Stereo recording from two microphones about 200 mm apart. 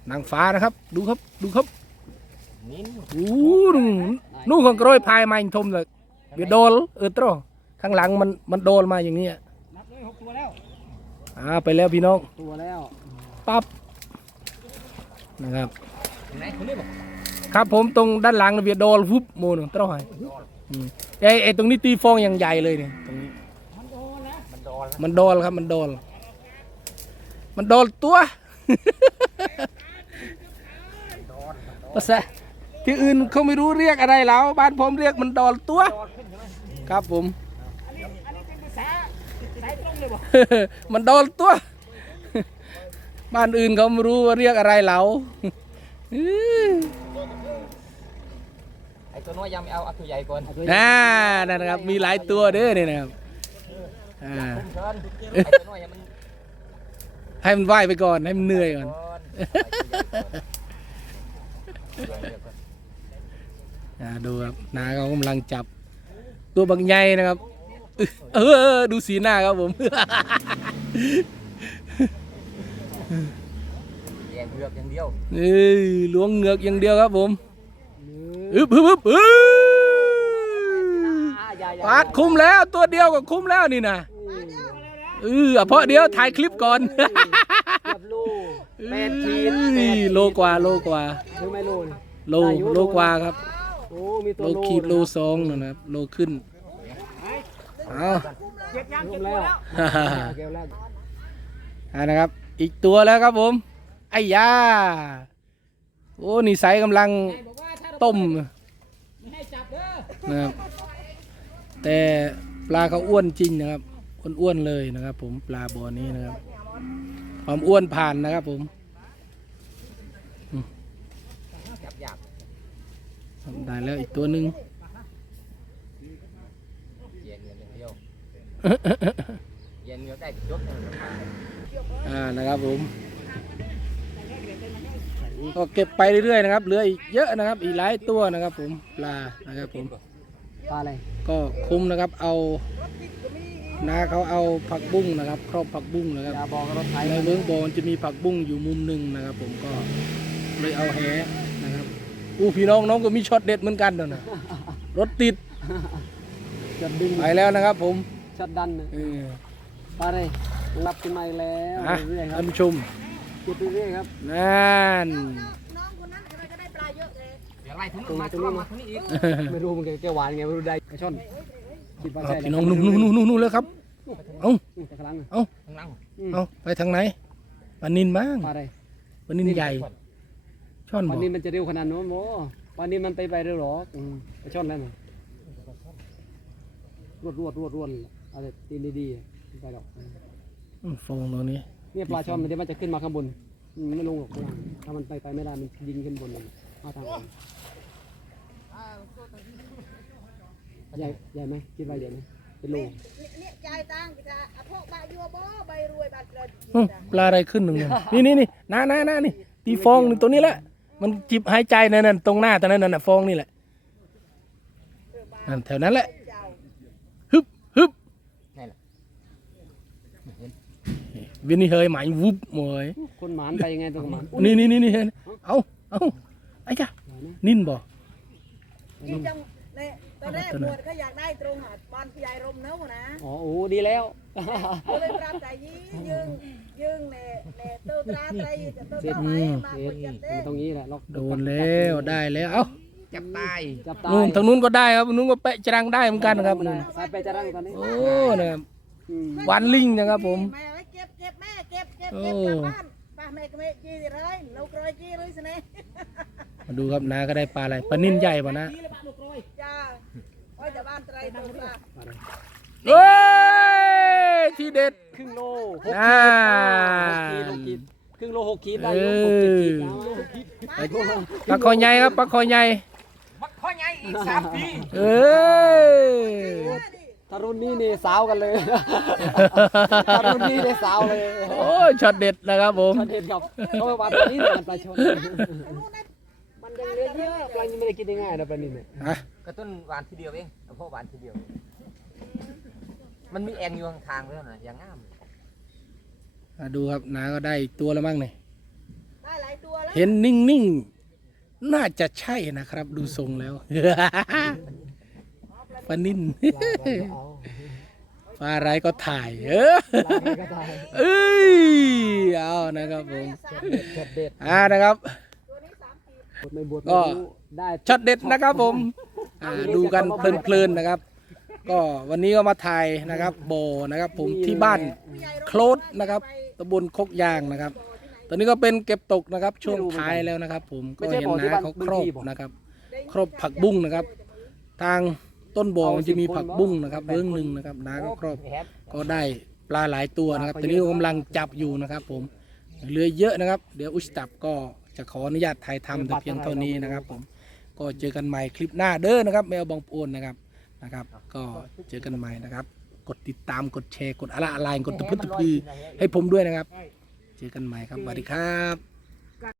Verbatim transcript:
นางฟ้านะครับดูครับดูครับโอ้นู่นของกระโดดพายมาอินทมเลยเบียดโดนเออตรอข้างหลังมันมันโดนมาอย่างนี้นับเลยหกตัวแล้วอ่าไปแล้วพี่น้องตัวแล้วปั๊บนะครับครับผมตรงด้านหลังเบียดโดนฟุบโมนตรอไอ้ไอ้ตรงนี้ตีฟองอย่างใหญ่เลยเนี่ยตรงนี้มันโดนครับมันโดนมันโดนตัวภาษาที่อื่นเขาไม่รู้เรียกอะไรแล้วบ้านผมเรียกมันดอลตัวครับผมมันดอลตัวบ้านอื่นเขาไม่รู้ว่าเรียกอะไรแล้วไอ้ตัวน้อยยังไม่เอาเอาตัวใหญ่ก่อนน่านะครับมีหลายตัวเด้อเนี่ยนะครับให้มันว่ายไปก่อนให้มันเหนื่อยก่อนดูครับนาเขากำลังจับตัวบางใหญ่นะครับเออดูสีหน้าครับผมแยงเงือกอย่างเดียวนี่ล้วงเงือกอย่างเดียวครับผมอึบอึบอึบอึบปาดคุ้มแล้วตัวเดียวก็คุ้มแล้วนี่นะเออเพราะเดียวถ่ายคลิปก่อนแปดขีดโลกว่าโลกว่าโลโลกว่าครับโลขีดโลสองนะครับโลขึ้นเอาเก็บยังเก็บแล้วนะครับอีกตัวแล้วครับผมไอ้ยาโอ้นี่ไซกำลังต้มนะครับแต่ปลาเขาอ้วนจริงนะครับอ้วนๆเลยนะครับผมปลาบ่อนี้นะครับความอ้วนผ่านนะครับผมได้แล้วอีกตัวหนึ่งเย็นเงินเดียวเย็นเงินได้ยกอ่านะครับผมก็เก็บไปเรื่อยๆนะครับเหลืออีกเยอะนะครับอีกหลายตัวนะครับผมปลานะครับผมปลาอะไรก็คุ้มนะครับเอานาเขาเอาผักบุ้งนะครับครอบผักบุ้งนะครับในเบื้องบนจะมีผักบุ้งอยู่มุมหนึ่งนะครับผมก็เลยเอาแหนะครับอู้พี่น้องน้องก็มีช็อตเด็ดเหมือนกันนะรถติดไปแล้วนะครับผมช็อตดันปลาอะไรรับขึ้นมาแล้วท่านผู้ชมเก็บไปเรื่อยครับนั่นน้องคนนั้นก็ได้ปลาเยอะเลยเดี๋ยวไล่ทั้งหมดมาตรงนี้มาตรงนี้อีกไม่รู้มันแกหวานไงไม่รู้ได้ช่อนพี่น้องนู่นนู่นนู่นนู่นเลยครับเอ้าเอ้าเอ้าไปทางไหนปลานิลบ้างปลานิลใหญ่ ช่อนวันนี้มันจะเร็วขนาดโน้นโมวันนี้มันไปไปเร็วหรอกไปช่อนแล้วนะรวดรวดรวดรวดอะไรตีนดีๆไปหรอกฟองตัวนี้เนี่ยปลาช่อนมันเดี๋ยวมันจะขึ้นมาข้างบนไม่ลงหรอกข้างล่างถ้ามันไปไปไม่ได้มันยิงขึ้นบนมันห้าทางใหญ่ใหญ่ไหมคิดว่าใหญ่ไหมเป็นโลเนี่ยใจตังจะพวกบายัวบ่ใบรวยบาเกิดปลาอะไรขึ้นหนึ่งนี่นี่นี่น้าน้าน้านี่ตีฟองหนึ่งตัวนี้แหละมันจิบหายใจนั่นนั่นตรงหน้าตรงนั้นนั่นฟองนี่แหละนั่นแถวนั้นแหละฮึบฮึบวินนี่เฮยหมายวุบมวยคนหมานไปยังไงตัวหมานนี่นี่นี่นี่เอาเอาไอ้จ้ะนิ่นบ่ตอนแรกบวชก็อยากได้ตรงหาบอลพยายรมเนาะนะอ๋อโอ้ดีแล้วเลยปราบใจยี่ยืงยืงเน่เน่ตัวตราใจตัวตราไหมมาคนจับเต้ตรงนี้แหละโดนแล้วได้แล้วเอ้าจับตายจับตายนู่นทางนู้นก็ได้ครับนู้นก็เปะจรังได้เหมือนกันครับเปะจรังตอนนี้โอ้เนี่ยวันลิงนะครับผมแม่เก็บเก็บแม่เก็บเก็บเก็บกลับบ้านป้าแม่ก็ไม่จีเลยเรากรอยจีเลยสิเนี่ยมาดูครับนาก็ได้ปลาอะไรปลานิ่นใหญ่ป่ะนะเฮ้ยทีเด็ดครึ่งโลหกขีดครึ่งโลหกขีดได้หกขีดปลาคอใหญ่ครับปลาคอใหญ่ปลาคอใหญ่อีกสามปีเอ้ยถ้ารุ่นนี้นี่สาวกันเลยถ้ารุ่นนี้ได้สาวเลยโอ้ยช็อตเด็ดนะครับผมช็อตเด็ดครับเพราะว่าปลานี้มันปลาชนมันยังเยอะเยอะปลายังไม่ได้กินง่ายนะปลานี้เนี่ยกระตุ้นหวานทีเดียวเองเพราะหวานทีเดียวมันมีแองอยู่ข้างๆด้วยนะอย่างง่ามดูครับน้าก็ได้ตัวแล้วมั้งเนี่ยได้หลายตัวแล้วเห็นนิ่งๆน่าจะใช่นะครับดูทรงแล้วปลานิ่นปลาอะไรก็ถ่ายเออเอ้ยเอานะครับผมอ่านะครับก็ช็อตเด็ดนะครับผมดูกันเพลินๆนะครับก็วันนี้ก็มาถ่ายนะครับโบนะครับผมที่บ้านโคลดนะครับตำบลโคกยางนะครับตอนนี้ก็เป็นเก็บตกนะครับช่วงท้ายแล้วนะครับผมก็เห็นน้าเขาครบนะครับครบผักบุ้งนะครับทางต้นโบจะมีผักบุ้งนะครับเบื้องหนึ่งนะครับน้าก็ครบก็ได้ปลาหลายตัวนะครับตอนนี้กำลังจับอยู่นะครับผมเหลือเยอะนะครับเดี๋ยวอุชตับก็จะขออนุญาตถ่ายทำแต่เพียงเท่านี้นะครับผมก็เจอกันใหม่คลิปหน้าเด้อนะครับแมวบองปูนนะครับนะครับก็เจอกันใหม่นะครับกดติดตามกดแชร์กดอะไรอะไรกดตะพื้นตะพือให้ผมด้วยนะครับเจอกันใหม่ครับสวัสดีครับ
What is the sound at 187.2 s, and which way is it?
Speech, 35° left (ahead or behind).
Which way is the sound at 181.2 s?
45° left (ahead or behind).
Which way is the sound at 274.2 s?
Centre (ahead or behind).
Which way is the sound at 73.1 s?
Centre (ahead or behind).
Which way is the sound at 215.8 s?
5° left (ahead or behind).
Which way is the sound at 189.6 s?
35° left (ahead or behind).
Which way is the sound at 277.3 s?
20° left (ahead or behind).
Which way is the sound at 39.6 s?
40° left (ahead or behind).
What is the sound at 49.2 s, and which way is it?
Speech, centre (ahead or behind).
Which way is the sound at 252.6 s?
55° right (ahead or behind).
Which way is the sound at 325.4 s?
Centre (ahead or behind).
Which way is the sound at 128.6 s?
Centre (ahead or behind).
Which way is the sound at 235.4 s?
50° right (ahead or behind).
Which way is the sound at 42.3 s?
5° right (ahead or behind).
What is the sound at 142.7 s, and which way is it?
Vehicle, 45° right (ahead or behind).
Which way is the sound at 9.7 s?
45° left (ahead or behind).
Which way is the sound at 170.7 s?
45° left (ahead or behind).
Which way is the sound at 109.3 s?
45° left (ahead or behind).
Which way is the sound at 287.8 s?
40° left (ahead or behind).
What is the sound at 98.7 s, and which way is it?
Speech, 40° left (ahead or behind).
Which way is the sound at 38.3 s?
45° left (ahead or behind).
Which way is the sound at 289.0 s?
Centre (ahead or behind).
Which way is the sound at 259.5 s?
55° right (ahead or behind).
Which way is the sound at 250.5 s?
50° right (ahead or behind).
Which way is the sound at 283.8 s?
25° left (ahead or behind).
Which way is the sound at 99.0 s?
30° left (ahead or behind).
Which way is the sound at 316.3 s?
5° left (ahead or behind).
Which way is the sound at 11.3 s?
10° left (ahead or behind).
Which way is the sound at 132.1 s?
5° left (ahead or behind).